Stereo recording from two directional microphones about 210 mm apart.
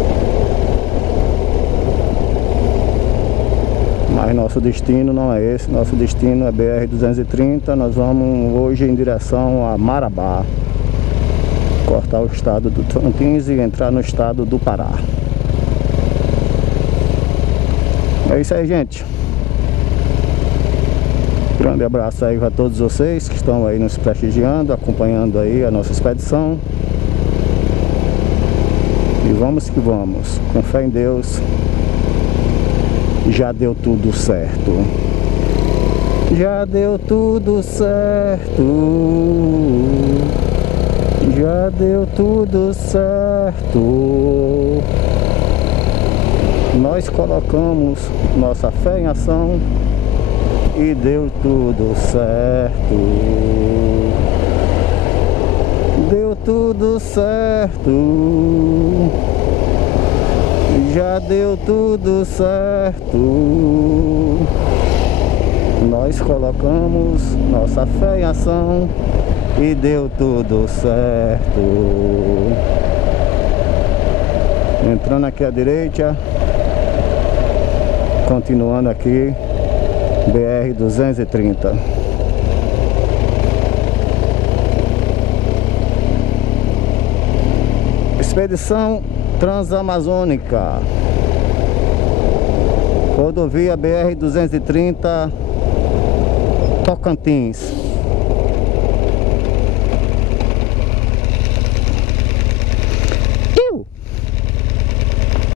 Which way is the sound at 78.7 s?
15° left (ahead or behind).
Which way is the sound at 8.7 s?
15° left (ahead or behind).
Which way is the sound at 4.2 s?
20° left (ahead or behind).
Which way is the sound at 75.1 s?
10° left (ahead or behind).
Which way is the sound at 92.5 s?
25° left (ahead or behind).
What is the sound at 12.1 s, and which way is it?
Speech, 20° left (ahead or behind).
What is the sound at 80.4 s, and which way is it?
Speech, 10° left (ahead or behind).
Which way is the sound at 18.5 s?
10° left (ahead or behind).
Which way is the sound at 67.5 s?
15° left (ahead or behind).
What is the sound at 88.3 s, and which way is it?
Speech, 10° left (ahead or behind).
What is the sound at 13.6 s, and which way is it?
Speech, 15° left (ahead or behind).